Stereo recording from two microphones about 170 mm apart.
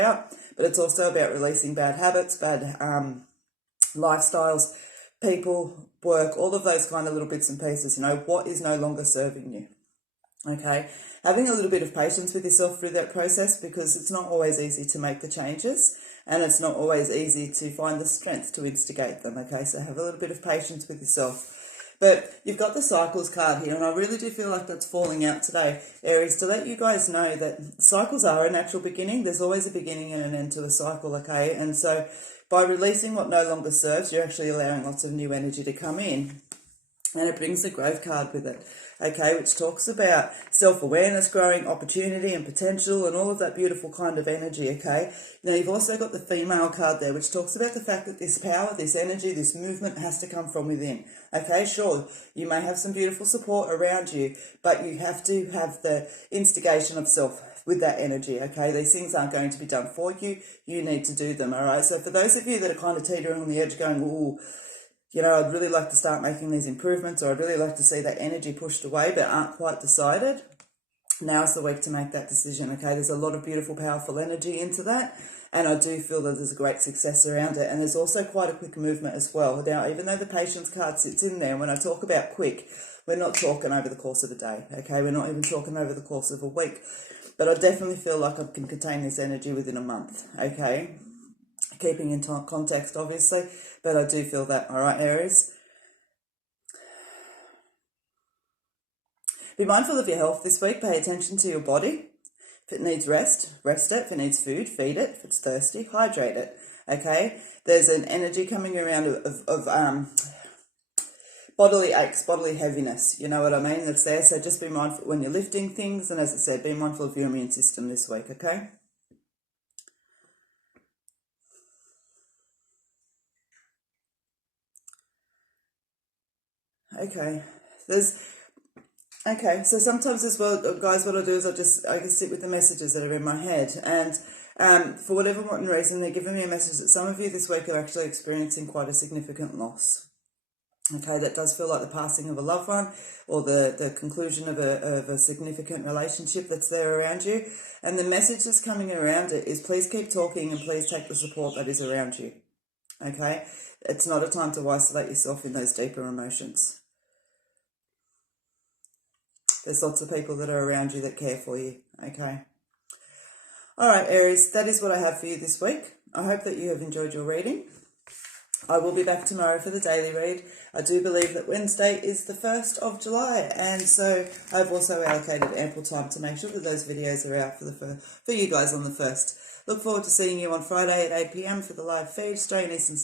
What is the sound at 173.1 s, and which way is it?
Speech, 20° left (ahead or behind).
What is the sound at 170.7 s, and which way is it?
Speech, 15° left (ahead or behind).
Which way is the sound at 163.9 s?
15° left (ahead or behind).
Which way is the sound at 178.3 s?
20° left (ahead or behind).